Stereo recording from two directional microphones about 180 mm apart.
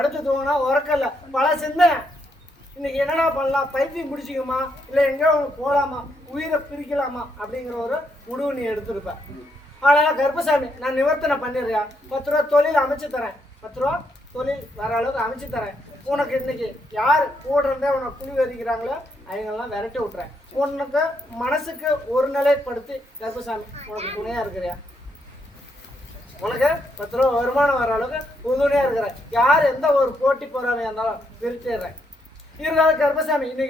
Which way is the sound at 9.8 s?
Centre (ahead or behind).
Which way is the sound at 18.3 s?
Centre (ahead or behind).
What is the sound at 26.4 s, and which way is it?
A woman's voice, 5° left (ahead or behind).